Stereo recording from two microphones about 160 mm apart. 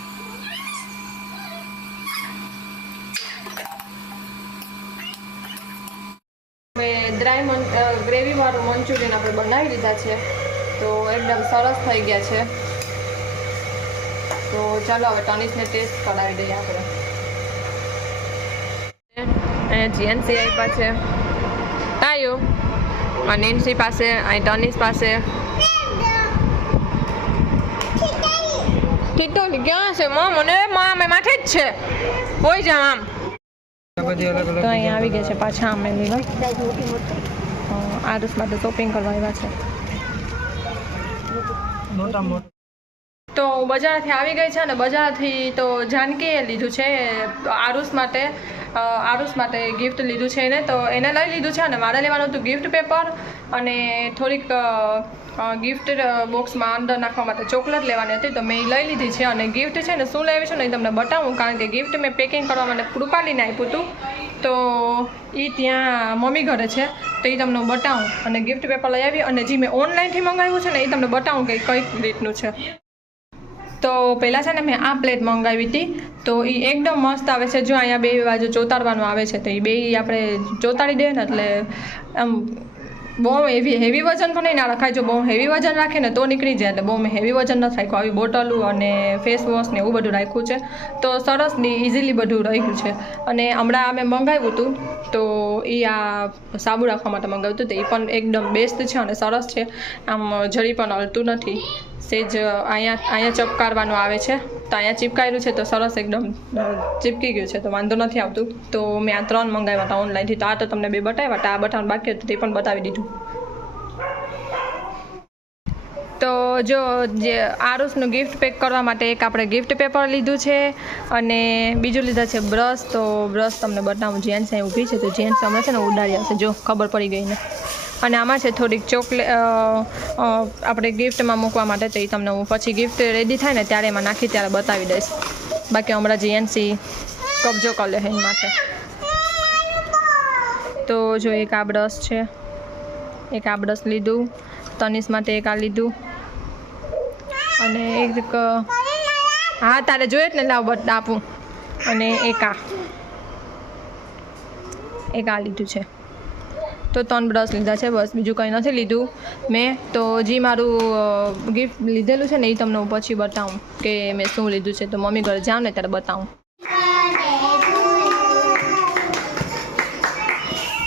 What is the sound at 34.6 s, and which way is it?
Speech, 10° left (ahead or behind).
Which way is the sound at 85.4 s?
10° left (ahead or behind).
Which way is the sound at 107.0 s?
Centre (ahead or behind).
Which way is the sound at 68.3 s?
15° left (ahead or behind).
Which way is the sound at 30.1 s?
5° left (ahead or behind).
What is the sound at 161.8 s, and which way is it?
Speech, 55° right (ahead or behind).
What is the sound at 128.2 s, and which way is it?
Speech, 5° right (ahead or behind).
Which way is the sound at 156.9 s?
Centre (ahead or behind).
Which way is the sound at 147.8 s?
10° right (ahead or behind).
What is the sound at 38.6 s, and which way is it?
Speech, 10° left (ahead or behind).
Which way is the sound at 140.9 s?
Centre (ahead or behind).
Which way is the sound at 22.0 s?
30° left (ahead or behind).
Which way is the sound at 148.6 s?
5° left (ahead or behind).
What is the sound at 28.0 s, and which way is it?
Children playing, 35° left (ahead or behind).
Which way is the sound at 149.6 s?
10° right (ahead or behind).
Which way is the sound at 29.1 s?
55° left (ahead or behind).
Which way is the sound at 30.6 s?
20° left (ahead or behind).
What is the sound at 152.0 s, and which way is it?
A child's voice, 15° left (ahead or behind).